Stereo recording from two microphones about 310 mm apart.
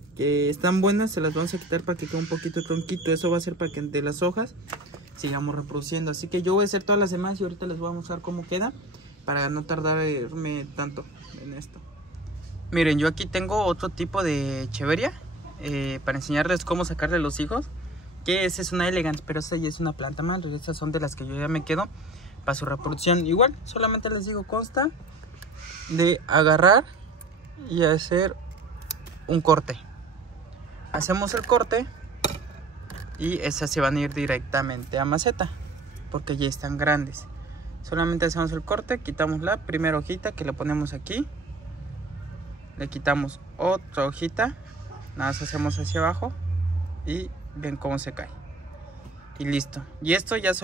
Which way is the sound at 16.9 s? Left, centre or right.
Centre.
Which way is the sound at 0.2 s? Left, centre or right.
Centre.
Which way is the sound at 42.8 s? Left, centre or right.
Centre.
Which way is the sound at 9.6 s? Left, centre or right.
Centre.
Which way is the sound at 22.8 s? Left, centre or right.
Centre.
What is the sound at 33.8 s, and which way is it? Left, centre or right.
A man's voice, centre.